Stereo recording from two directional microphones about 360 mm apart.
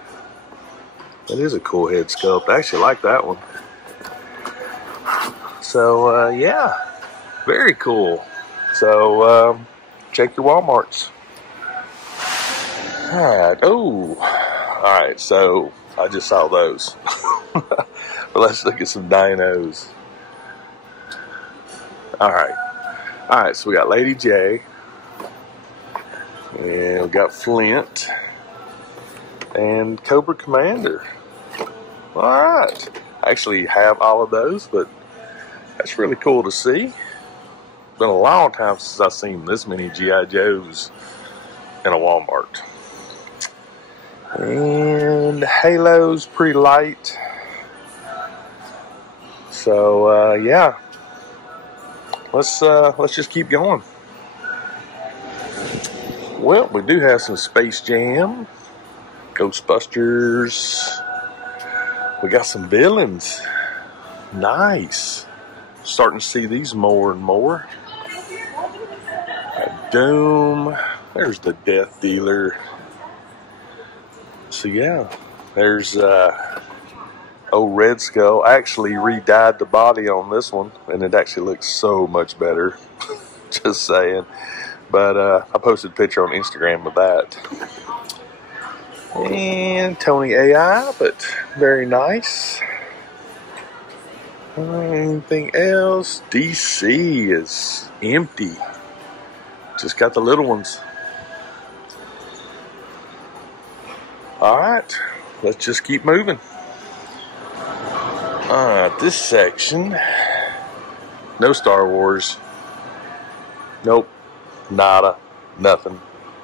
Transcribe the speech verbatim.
That is a cool head sculpt. I actually like that one. So, uh, yeah, very cool. So, um, check your Walmarts. All right. Oh, all right. So, I just saw those. But let's look at some dynos. All right. All right. So, we got Lady J. And we got Flint. And Cobra Commander. All right. I actually have all of those, but that's really cool to see. It's been a long time since I've seen this many G I Joes in a Walmart. And Halo's pretty light. So uh, yeah, let's uh, let's just keep going. Well, we do have some Space Jam, Ghostbusters. We got some villains. Nice. Starting to see these more and more. Got Doom. There's the Death Dealer. So yeah, there's uh, old Red Skull. I actually re-dyed the body on this one, and it actually looks so much better. Just saying. But uh, I posted a picture on Instagram of that. And Tony A I, but very nice. Anything else? D C is empty. Just got the little ones. Alright, let's just keep moving. Alright, this section. No Star Wars. Nope. Nada. Nothing.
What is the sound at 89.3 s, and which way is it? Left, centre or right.
Speech, centre.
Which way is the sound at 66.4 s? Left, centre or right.
Centre.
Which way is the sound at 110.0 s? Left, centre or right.
Centre.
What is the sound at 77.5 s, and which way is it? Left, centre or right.
Speech, centre.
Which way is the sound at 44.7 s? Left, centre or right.
Centre.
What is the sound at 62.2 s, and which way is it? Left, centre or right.
Speech, centre.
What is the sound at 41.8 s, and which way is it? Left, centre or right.
Speech, centre.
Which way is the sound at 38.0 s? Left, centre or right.
Centre.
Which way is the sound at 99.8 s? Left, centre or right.
Centre.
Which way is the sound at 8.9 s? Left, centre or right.
Centre.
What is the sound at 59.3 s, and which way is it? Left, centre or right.
Speech, centre.